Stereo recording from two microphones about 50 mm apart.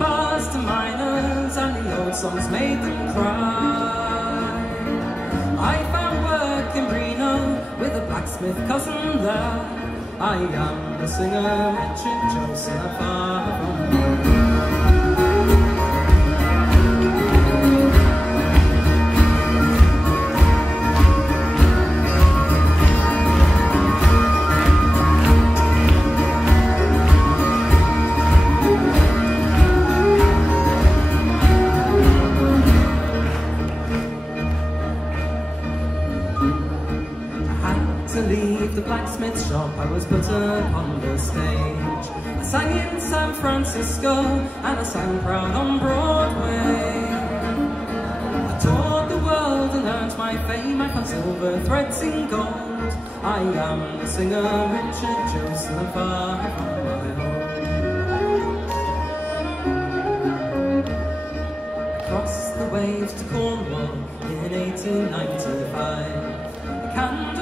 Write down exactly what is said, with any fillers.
Past the miners and the old songs made them cry. I found work in Breno with a blacksmith cousin there. I am the singer Richard Joseph far from home. To leave the blacksmith shop, I was put upon the stage. I sang in San Francisco and I sang proud on Broadway. I toured the world and earned my fame. I found silver threads in gold. I am the singer Richard Joseph far from my home. I crossed the waves to Cornwall in eighteen ninety-five.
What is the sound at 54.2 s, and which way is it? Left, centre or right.
Music, left.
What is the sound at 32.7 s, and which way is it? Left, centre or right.
Music, centre.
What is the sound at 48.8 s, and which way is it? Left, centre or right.
Music, left.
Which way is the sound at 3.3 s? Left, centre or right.
Left.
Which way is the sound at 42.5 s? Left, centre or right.
Left.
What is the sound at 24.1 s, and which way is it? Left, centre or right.
Music, centre.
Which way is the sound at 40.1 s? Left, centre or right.
Centre.